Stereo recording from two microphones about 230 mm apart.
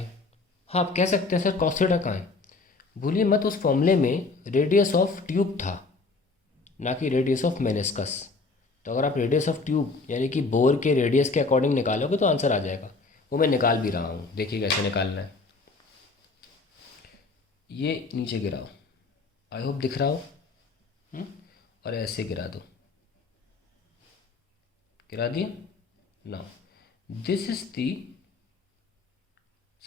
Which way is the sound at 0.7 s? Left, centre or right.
Left.